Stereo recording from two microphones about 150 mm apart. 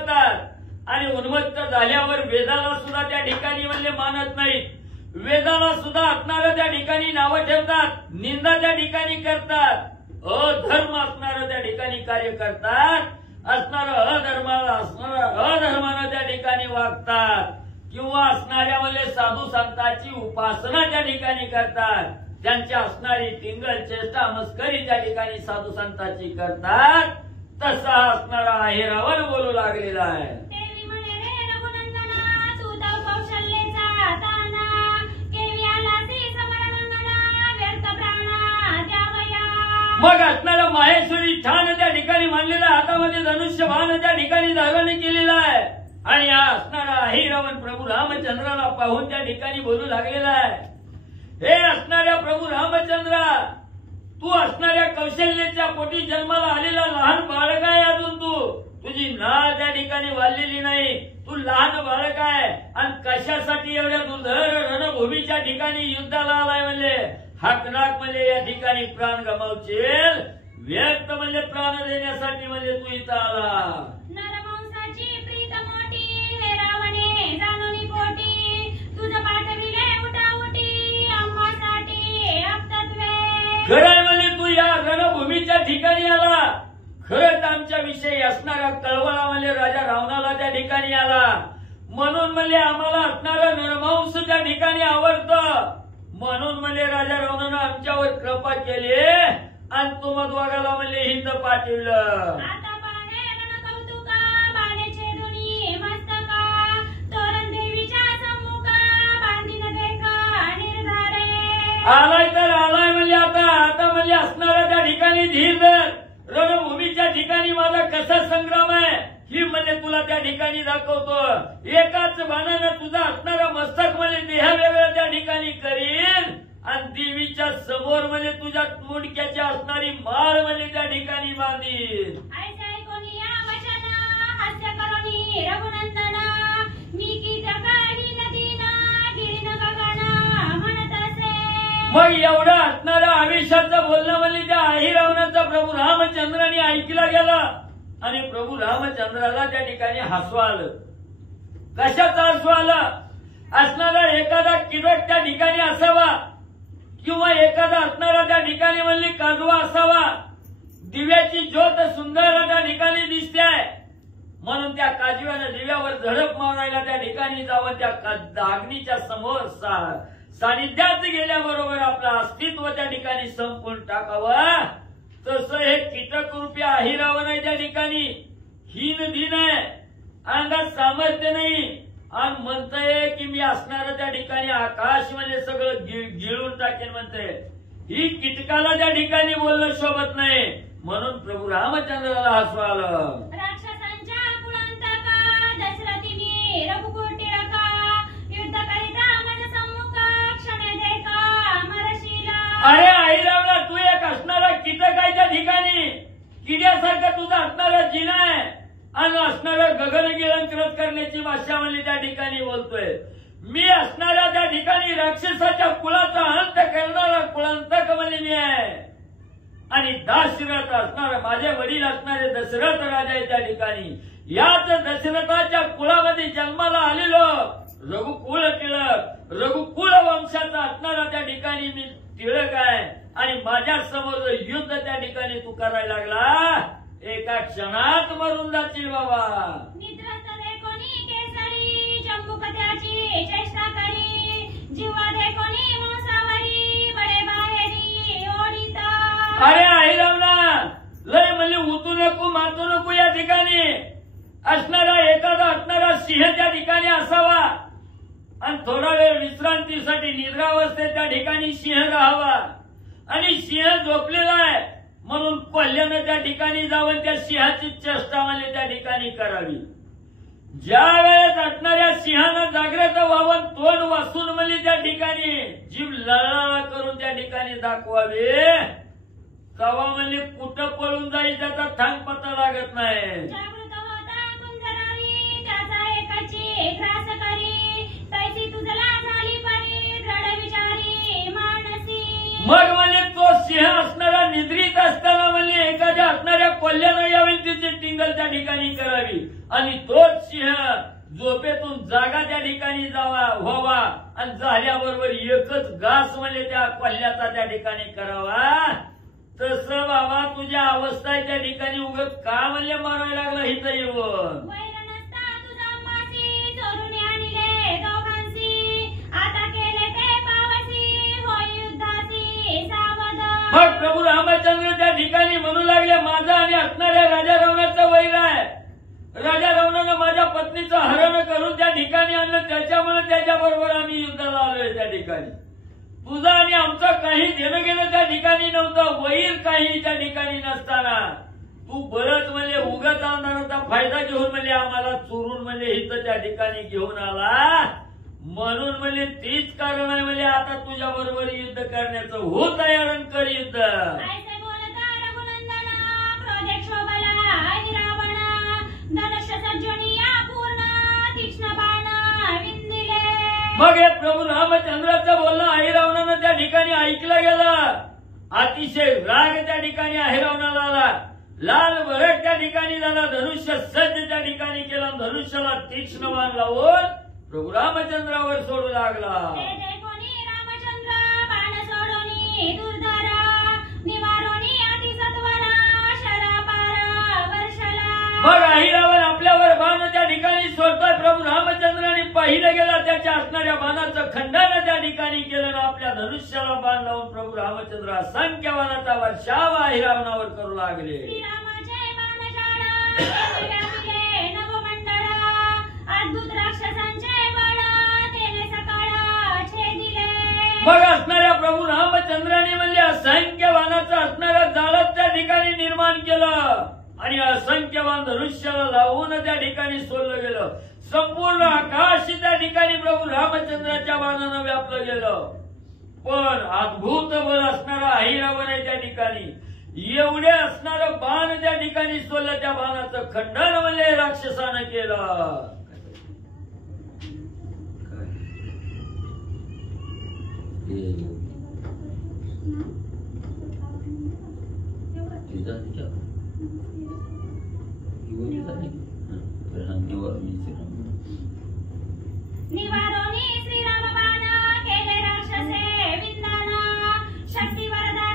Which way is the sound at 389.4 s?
10° left (ahead or behind).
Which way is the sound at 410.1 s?
15° right (ahead or behind).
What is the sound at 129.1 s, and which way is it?
Speech, 5° left (ahead or behind).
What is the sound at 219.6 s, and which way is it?
A man's voice, 15° left (ahead or behind).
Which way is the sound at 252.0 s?
10° left (ahead or behind).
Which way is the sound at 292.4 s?
10° left (ahead or behind).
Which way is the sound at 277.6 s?
10° left (ahead or behind).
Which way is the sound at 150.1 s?
10° left (ahead or behind).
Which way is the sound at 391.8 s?
10° left (ahead or behind).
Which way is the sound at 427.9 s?
10° left (ahead or behind).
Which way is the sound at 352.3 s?
10° left (ahead or behind).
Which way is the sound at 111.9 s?
10° left (ahead or behind).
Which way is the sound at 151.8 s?
10° left (ahead or behind).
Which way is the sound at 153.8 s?
10° left (ahead or behind).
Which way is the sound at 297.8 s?
10° left (ahead or behind).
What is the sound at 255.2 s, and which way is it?
A man's voice, 10° left (ahead or behind).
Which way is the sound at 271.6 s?
10° left (ahead or behind).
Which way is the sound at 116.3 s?
10° left (ahead or behind).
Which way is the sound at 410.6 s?
10° left (ahead or behind).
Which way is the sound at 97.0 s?
5° left (ahead or behind).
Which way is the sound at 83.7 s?
10° left (ahead or behind).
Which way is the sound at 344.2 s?
5° left (ahead or behind).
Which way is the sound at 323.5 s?
10° left (ahead or behind).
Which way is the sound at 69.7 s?
5° left (ahead or behind).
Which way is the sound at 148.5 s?
Centre (ahead or behind).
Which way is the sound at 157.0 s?
10° left (ahead or behind).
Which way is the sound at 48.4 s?
Centre (ahead or behind).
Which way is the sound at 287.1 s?
15° right (ahead or behind).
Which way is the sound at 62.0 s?
10° left (ahead or behind).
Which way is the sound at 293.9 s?
10° left (ahead or behind).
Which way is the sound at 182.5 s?
10° left (ahead or behind).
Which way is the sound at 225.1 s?
10° left (ahead or behind).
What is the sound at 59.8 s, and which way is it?
Speech, 5° left (ahead or behind).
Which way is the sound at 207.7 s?
10° left (ahead or behind).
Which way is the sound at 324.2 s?
10° left (ahead or behind).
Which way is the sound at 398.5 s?
10° left (ahead or behind).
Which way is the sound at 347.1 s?
Centre (ahead or behind).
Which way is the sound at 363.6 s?
10° left (ahead or behind).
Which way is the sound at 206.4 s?
10° left (ahead or behind).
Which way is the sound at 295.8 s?
10° left (ahead or behind).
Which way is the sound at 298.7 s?
10° left (ahead or behind).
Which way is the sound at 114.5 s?
10° left (ahead or behind).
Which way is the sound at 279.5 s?
10° left (ahead or behind).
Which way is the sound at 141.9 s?
10° left (ahead or behind).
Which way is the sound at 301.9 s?
10° left (ahead or behind).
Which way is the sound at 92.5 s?
10° left (ahead or behind).